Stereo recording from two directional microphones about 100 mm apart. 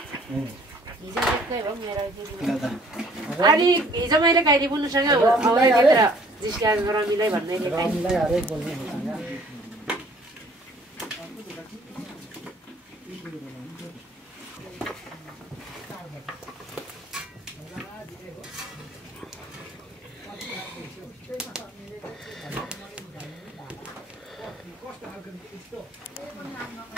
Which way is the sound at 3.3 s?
40° right (ahead or behind).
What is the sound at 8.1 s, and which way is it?
Speech, 5° right (ahead or behind).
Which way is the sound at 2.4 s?
Centre (ahead or behind).